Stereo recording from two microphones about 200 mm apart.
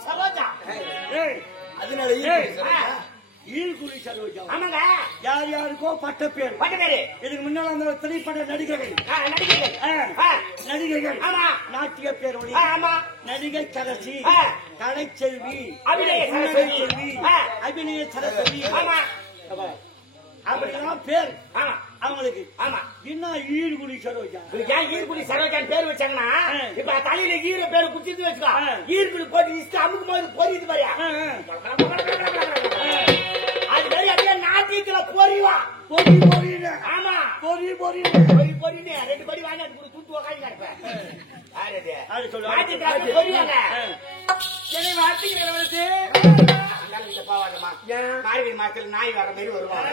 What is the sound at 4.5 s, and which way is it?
Speech, 10° right (ahead or behind).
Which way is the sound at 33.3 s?
5° right (ahead or behind).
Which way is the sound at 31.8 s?
10° right (ahead or behind).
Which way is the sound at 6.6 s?
15° right (ahead or behind).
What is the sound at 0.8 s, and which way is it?
Music, 10° right (ahead or behind).